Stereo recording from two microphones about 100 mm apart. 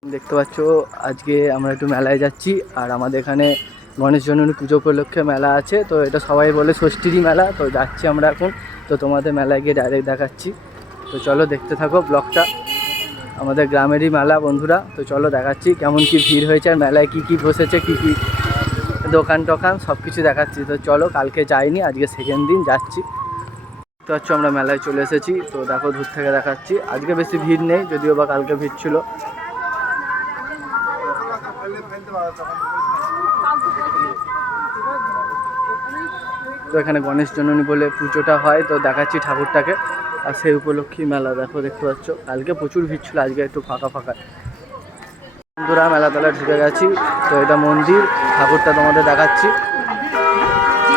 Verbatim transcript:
দেখতে পাচ্ছ আজকে আমরা একটু মেলায় যাচ্ছি আর আমাদের এখানে গণেশ জননী পুজো উপলক্ষে মেলা আছে। তো এটা সবাই বলে ষষ্ঠীরই মেলা, তো যাচ্ছি আমরা এখন। তো তোমাদের মেলায় গিয়ে ডাইরেক্ট দেখাচ্ছি। তো চলো দেখতে থাকো ব্লগটা। আমাদের গ্রামেরই মেলা বন্ধুরা, তো চলো দেখাচ্ছি কেমন কি ভিড় হয়েছে আর মেলায় কি কি বসেছে, কি কি দোকান টোকান সব কিছু দেখাচ্ছি। তো চলো, কালকে যাইনি, আজকে সেকেন্ড দিন যাচ্ছি। তো হচ্ছে আমরা মেলায় চলে এসেছি। তো দেখো দূর থেকে দেখাচ্ছি, আজকে বেশি ভিড় নেই, যদিও বা কালকে ভিড় ছিল। তো এখানে গণেশ জননী বলে পুজোটা হয়, তো দেখাচ্ছি ঠাকুরটাকে। আর সেই উপলক্ষেই মেলা দেখো, দেখতে পাচ্ছ কালকে প্রচুর ভিড় ছিল, আজকে একটু ফাঁকা ফাঁকা। বন্ধুরা মেলা তেলা ঢুকে গেছি। তো এটা মন্দির, ঠাকুরটা তোমাদের দেখাচ্ছি।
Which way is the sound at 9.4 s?
45° left (ahead or behind).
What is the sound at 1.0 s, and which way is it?
Speech, 35° left (ahead or behind).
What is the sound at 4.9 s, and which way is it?
Speech, 40° left (ahead or behind).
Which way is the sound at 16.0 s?
35° left (ahead or behind).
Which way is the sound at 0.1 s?
20° left (ahead or behind).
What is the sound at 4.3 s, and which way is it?
Speech, 60° left (ahead or behind).